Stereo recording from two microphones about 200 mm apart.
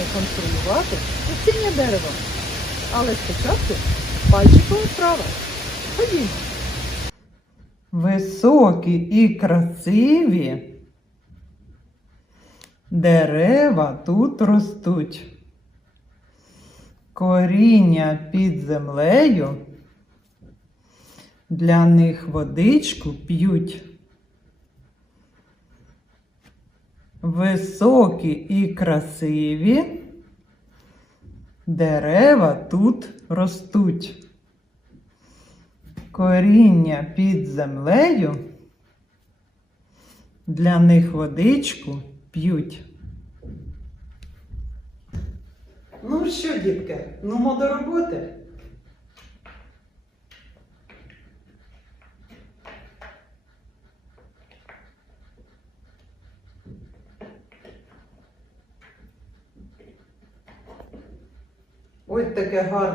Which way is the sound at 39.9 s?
Centre (ahead or behind).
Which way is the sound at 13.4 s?
Centre (ahead or behind).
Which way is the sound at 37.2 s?
Centre (ahead or behind).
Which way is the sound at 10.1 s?
Centre (ahead or behind).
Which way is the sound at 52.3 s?
Centre (ahead or behind).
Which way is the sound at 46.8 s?
Centre (ahead or behind).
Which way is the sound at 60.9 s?
5° left (ahead or behind).